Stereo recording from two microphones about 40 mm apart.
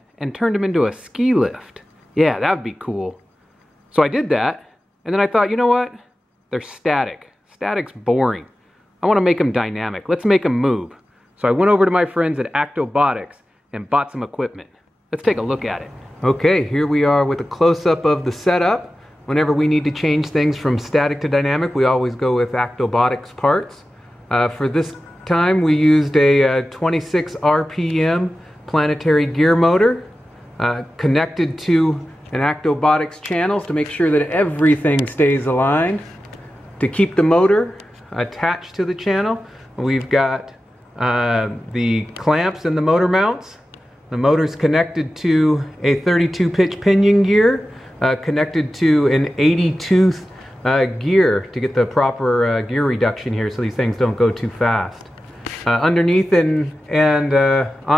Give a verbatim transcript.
and turned them into a ski lift. Yeah, that would be cool. So I did that, and then I thought, you know what? They're static. Static's boring. I want to make them dynamic. Let's make them move. So I went over to my friends at Actobotics and bought some equipment. Let's take a look at it. Okay, here we are with a close-up of the setup. Whenever we need to change things from static to dynamic, we always go with Actobotics parts. Uh, for this time, we used a uh, twenty-six R P M planetary gear motor uh, connected to an Actobotics channels to make sure that everything stays aligned. To keep the motor attached to the channel, we've got uh, the clamps and the motor mounts. The motor's connected to a thirty-two pitch pinion gear, uh, connected to an eighty tooth uh, gear to get the proper uh, gear reduction here so these things don't go too fast. Uh, underneath and, and uh, on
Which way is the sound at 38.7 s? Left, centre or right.
Centre.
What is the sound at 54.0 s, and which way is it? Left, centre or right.
Speech, centre.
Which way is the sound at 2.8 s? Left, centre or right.
Right.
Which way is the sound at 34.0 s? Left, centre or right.
Left.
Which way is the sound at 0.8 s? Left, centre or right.
Right.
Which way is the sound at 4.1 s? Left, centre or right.
Centre.